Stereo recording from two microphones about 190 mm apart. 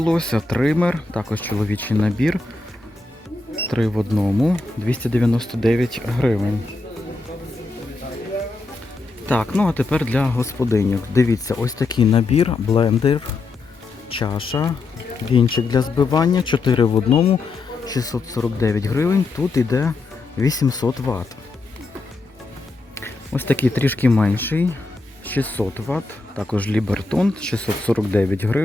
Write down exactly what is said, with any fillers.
Лося тример, також чоловічий набір. Три в одному, двісті дев'яносто дев'ять гривень. Так, ну а тепер для господинів. Дивіться, ось такий набір, блендер, чаша, вінчик для збивання, чотири в одному, шістсот сорок дев'ять гривень. Тут йде вісімсот ватт. Ось такий трішки менший, шістсот ватт, також Лібертон, шістсот сорок дев'ять гривень.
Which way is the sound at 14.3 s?
30° left (ahead or behind).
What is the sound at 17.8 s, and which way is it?
Speech, 20° left (ahead or behind).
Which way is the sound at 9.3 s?
5° left (ahead or behind).